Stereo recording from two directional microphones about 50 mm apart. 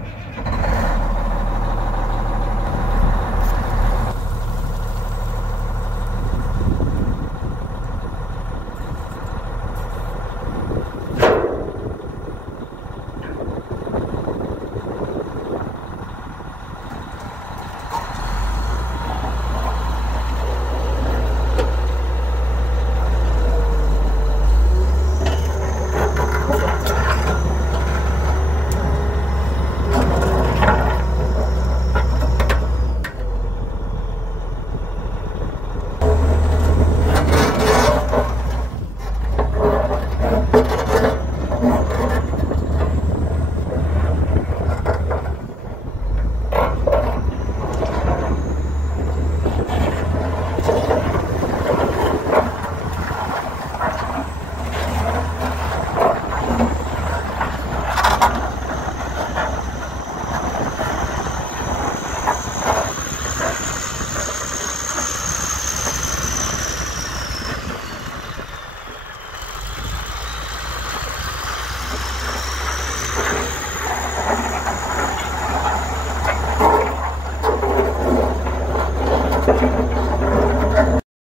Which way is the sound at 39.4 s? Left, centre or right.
Centre.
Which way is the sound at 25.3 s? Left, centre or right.
Centre.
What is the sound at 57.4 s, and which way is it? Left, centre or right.
Vehicle, centre.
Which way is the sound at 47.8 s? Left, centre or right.
Centre.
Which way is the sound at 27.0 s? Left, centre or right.
Right.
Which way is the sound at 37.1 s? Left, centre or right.
Centre.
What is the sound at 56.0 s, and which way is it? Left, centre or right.
Vehicle, left.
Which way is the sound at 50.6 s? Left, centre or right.
Centre.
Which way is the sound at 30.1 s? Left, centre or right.
Right.